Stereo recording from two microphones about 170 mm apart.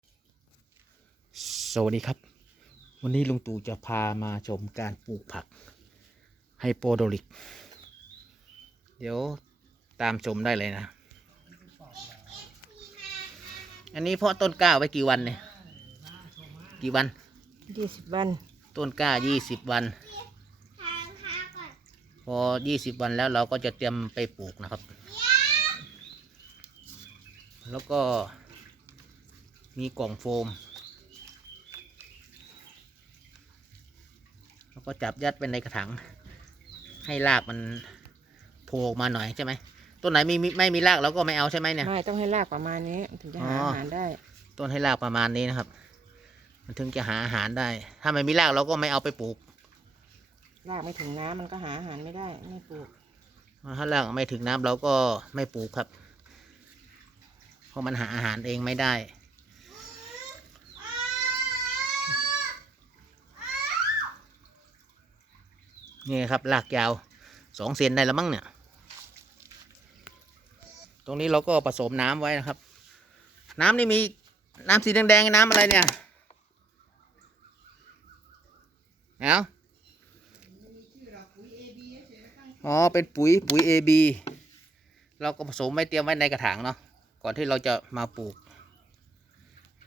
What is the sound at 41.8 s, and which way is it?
Speech, 35° right (ahead or behind).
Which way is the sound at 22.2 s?
Centre (ahead or behind).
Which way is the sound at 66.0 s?
5° right (ahead or behind).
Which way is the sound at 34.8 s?
5° left (ahead or behind).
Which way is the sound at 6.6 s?
Centre (ahead or behind).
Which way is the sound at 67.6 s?
Centre (ahead or behind).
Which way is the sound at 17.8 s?
30° right (ahead or behind).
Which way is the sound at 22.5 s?
Centre (ahead or behind).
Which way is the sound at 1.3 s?
Centre (ahead or behind).